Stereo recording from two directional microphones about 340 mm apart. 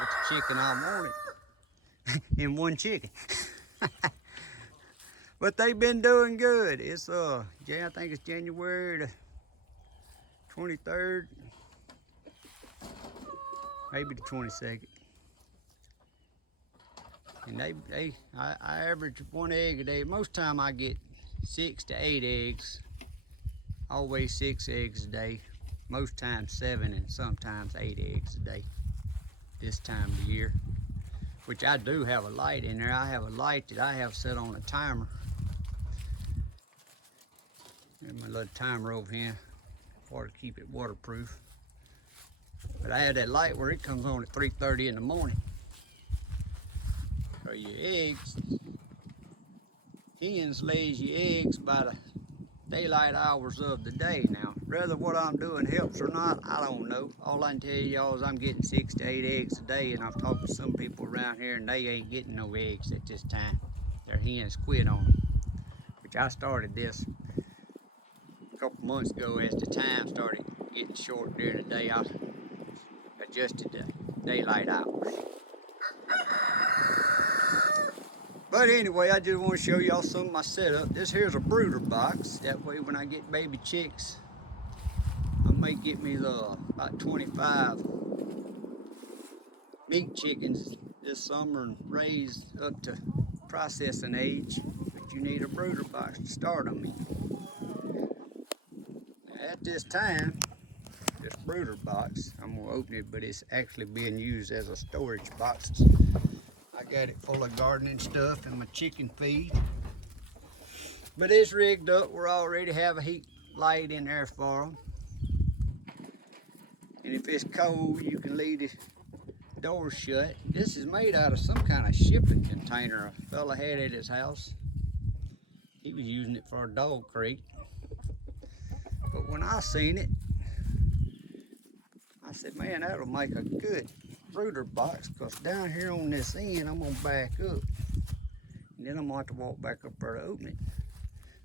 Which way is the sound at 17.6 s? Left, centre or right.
Centre.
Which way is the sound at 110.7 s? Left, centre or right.
Centre.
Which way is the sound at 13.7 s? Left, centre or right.
Centre.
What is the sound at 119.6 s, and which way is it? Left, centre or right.
Speech, centre.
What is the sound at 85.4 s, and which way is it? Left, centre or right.
Speech, centre.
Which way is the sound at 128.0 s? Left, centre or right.
Centre.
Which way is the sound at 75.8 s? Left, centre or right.
Right.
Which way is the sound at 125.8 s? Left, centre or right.
Centre.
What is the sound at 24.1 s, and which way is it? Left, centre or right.
Speech, centre.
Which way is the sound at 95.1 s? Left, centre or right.
Centre.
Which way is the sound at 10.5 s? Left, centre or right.
Centre.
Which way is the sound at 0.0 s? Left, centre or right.
Centre.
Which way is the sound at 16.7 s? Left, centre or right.
Centre.